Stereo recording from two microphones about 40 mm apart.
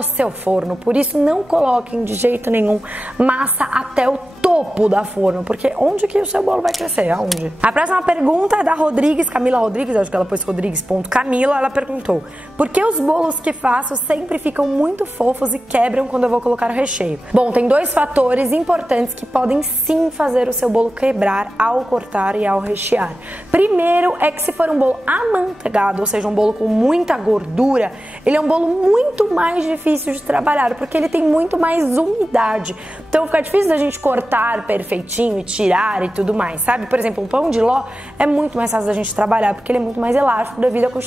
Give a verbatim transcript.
o seu forno, por isso não coloquem de jeito nenhum massa até o topo da forno, porque onde que o seu bolo vai crescer? Aonde? A próxima pergunta é da Rodrigues, Camila Rodrigues, acho que ela pôs rodrigues ponto camila, ela perguntou: por que os bolos que faço sempre ficam muito fofos e quebram quando eu vou colocar o recheio? Bom, tem dois fatores importantes que podem sim fazer o seu bolo quebrar ao cortar e ao rechear. Primeiro é que se for um bolo amanteigado, ou seja, um bolo com muita gordura, ele é um bolo muito mais difícil de trabalhar, porque ele tem muito mais umidade. Então fica difícil da gente cortar perfeitinho e tirar e tudo mais, sabe? Por exemplo, um pão de ló é muito mais fácil da gente trabalhar, porque ele é muito mais elástico devido à quantidade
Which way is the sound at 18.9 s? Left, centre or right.
Right.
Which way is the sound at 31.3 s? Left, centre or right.
Right.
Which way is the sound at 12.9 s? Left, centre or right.
Centre.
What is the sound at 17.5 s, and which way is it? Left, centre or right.
Speech, right.